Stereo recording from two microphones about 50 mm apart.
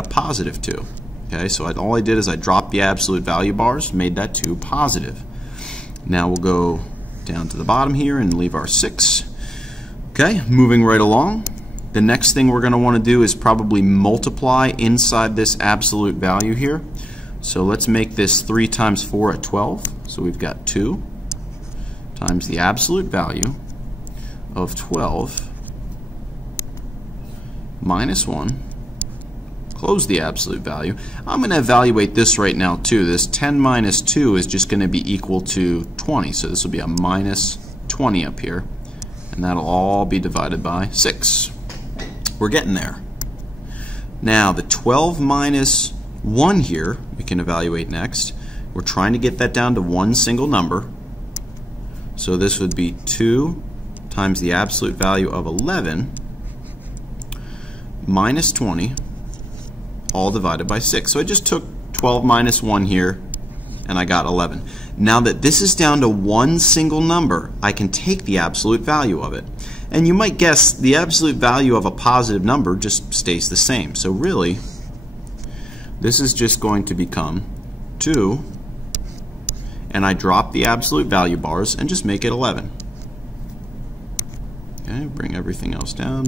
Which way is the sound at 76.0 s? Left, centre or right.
Left.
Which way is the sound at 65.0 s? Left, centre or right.
Centre.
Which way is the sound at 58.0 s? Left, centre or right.
Centre.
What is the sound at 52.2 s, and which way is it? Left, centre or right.
Speech, centre.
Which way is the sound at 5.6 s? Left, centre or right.
Centre.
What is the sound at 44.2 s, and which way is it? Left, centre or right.
Speech, centre.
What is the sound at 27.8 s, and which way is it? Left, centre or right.
Speech, centre.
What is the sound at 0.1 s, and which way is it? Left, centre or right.
Speech, centre.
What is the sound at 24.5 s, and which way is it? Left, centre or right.
Speech, left.